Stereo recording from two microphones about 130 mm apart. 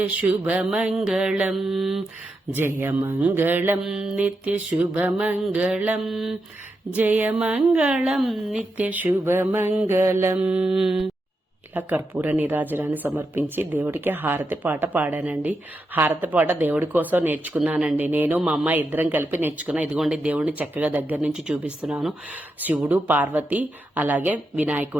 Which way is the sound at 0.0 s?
10° right (ahead or behind).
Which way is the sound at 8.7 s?
10° right (ahead or behind).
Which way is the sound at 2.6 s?
15° right (ahead or behind).